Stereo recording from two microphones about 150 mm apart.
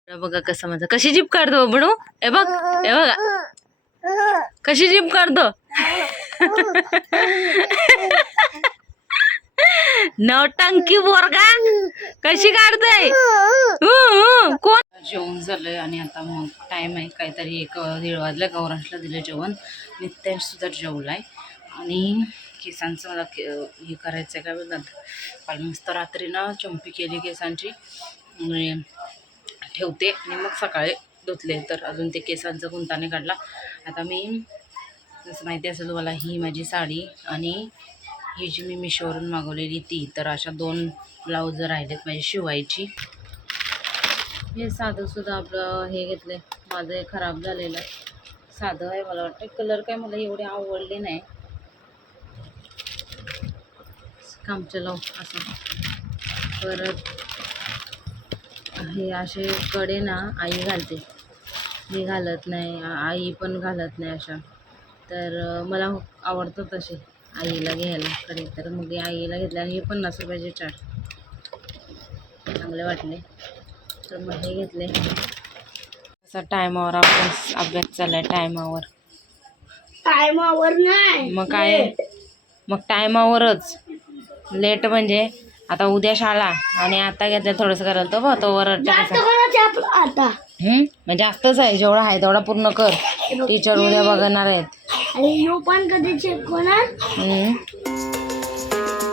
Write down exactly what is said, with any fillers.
बघा कसं माझं कशी जीभ काढतो बडू. हे बघ हे बघा कशी जीभ काढतो. नवटंकी पोरगा कशी काढतोय. कोण जेवण झालंय आणि आता मग टाइम आहे काहीतरी एक दीड वाजला. गौरांशला दिलं जेवण. नित्यांश सुद्धा जेवलाय आणि केसांचं मला हे करायचं आहे काय बोलतात. काल मस्त रात्री ना चंपी केली केसांची आणि ठेवते आणि मग सकाळी धुतले तर अजून ते केसांचं गुंताने काढला. आता मी जसं माहिती असेल तुम्हाला ही माझी साडी आणि ही जी मी मिशोवरून मागवलेली ती. तर अशा दोन ब्लाऊज राहिलेत माझी शिवायची. हे साधं सुद्धा आपलं हे घेतलं माझं हे खराब झालेलं साधं आहे. मला वाटतं कलर काय मला एवढे आवडले नाही. काम चलाव असं. परत हे असे कडे ना आई घालते मी घालत नाही. आई पण घालत नाही अशा. तर मला आवडतं तसे आईला घ्यायला कडे. तर मग आईला घेतले आणि हे पन्नास रुपयाचे चार चांगले वाटले तर मग हे घेतले. असा टायमावर अभ्यास अभ्यास चाललाय. टायमावर टायमावर नाही मग काय मग टायमावरच. लेट म्हणजे आता उद्या शाळा आणि आता घेतलं थोडंसं करायला तो तो वर आता म्हणजे जास्तच आहे. जेवढा आहे तेवढा पूर्ण कर. टीचर उद्या बघणार आहेत. पण कधी चेक होणार.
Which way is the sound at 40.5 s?
5° right (ahead or behind).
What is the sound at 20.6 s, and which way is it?
A woman's voice, centre (ahead or behind).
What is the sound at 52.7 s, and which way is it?
Patter, 5° left (ahead or behind).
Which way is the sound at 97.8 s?
Centre (ahead or behind).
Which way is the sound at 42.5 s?
5° right (ahead or behind).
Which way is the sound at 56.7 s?
5° left (ahead or behind).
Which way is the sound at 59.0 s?
5° right (ahead or behind).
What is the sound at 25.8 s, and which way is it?
A woman's voice, 5° right (ahead or behind).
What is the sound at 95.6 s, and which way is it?
Speech, 15° right (ahead or behind).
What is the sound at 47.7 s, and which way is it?
Speech, 5° left (ahead or behind).